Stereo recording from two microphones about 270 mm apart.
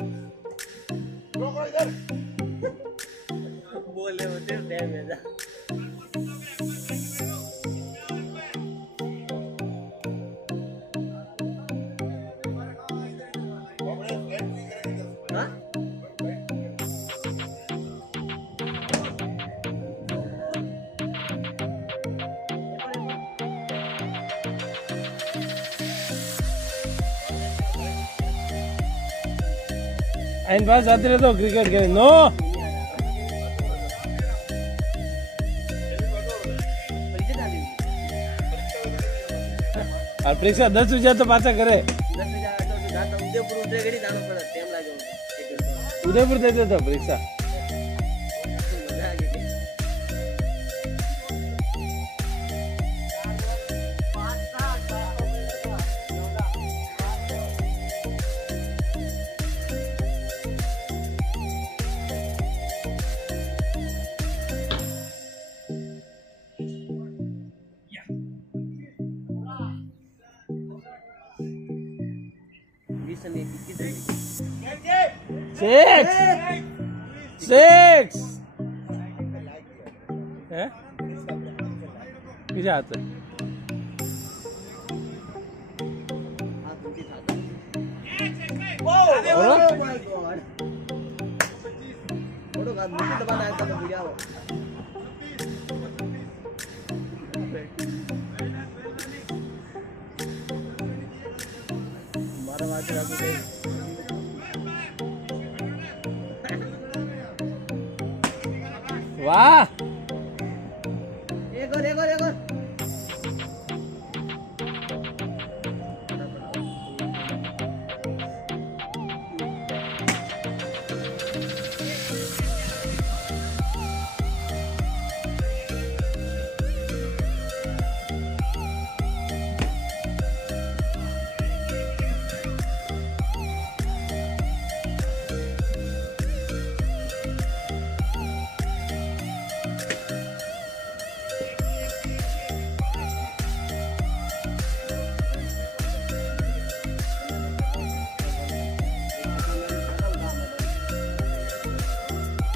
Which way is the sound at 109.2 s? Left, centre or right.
Centre.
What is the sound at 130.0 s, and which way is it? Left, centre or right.
Music, centre.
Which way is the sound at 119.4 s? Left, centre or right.
Centre.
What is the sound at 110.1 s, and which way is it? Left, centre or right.
Music, centre.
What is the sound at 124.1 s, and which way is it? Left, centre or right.
Music, centre.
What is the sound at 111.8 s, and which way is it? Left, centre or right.
Music, right.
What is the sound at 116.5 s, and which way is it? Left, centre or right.
Music, centre.